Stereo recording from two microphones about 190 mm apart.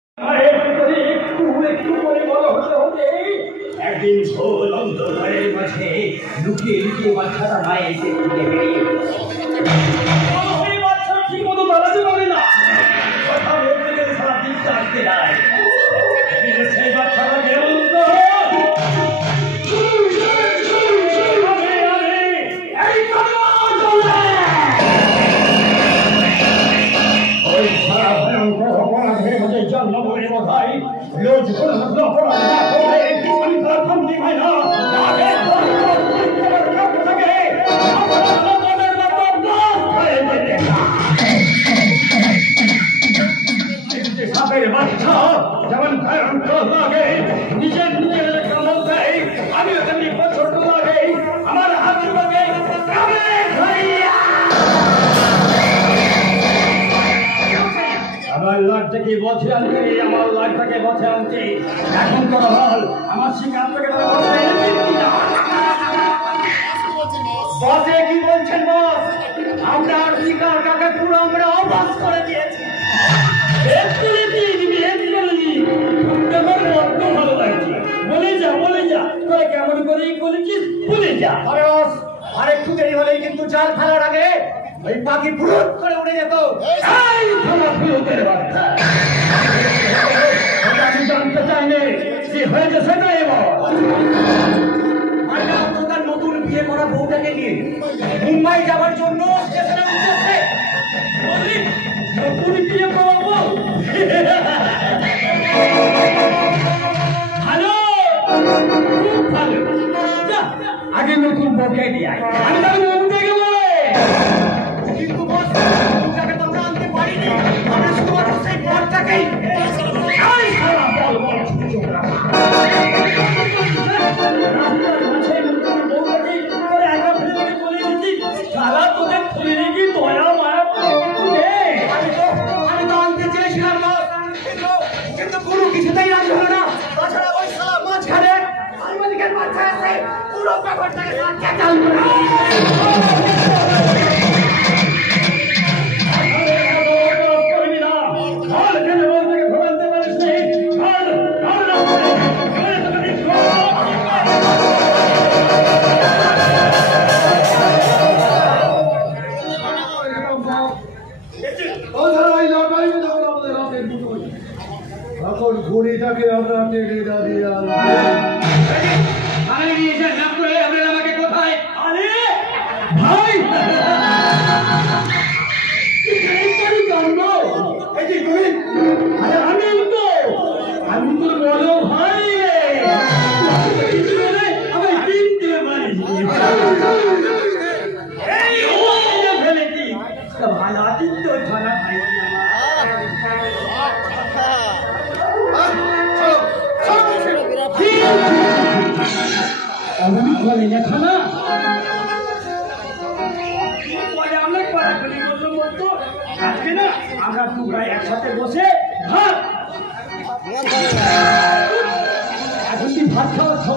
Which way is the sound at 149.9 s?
15° left (ahead or behind).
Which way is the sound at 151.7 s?
15° left (ahead or behind).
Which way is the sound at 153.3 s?
15° left (ahead or behind).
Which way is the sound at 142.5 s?
10° left (ahead or behind).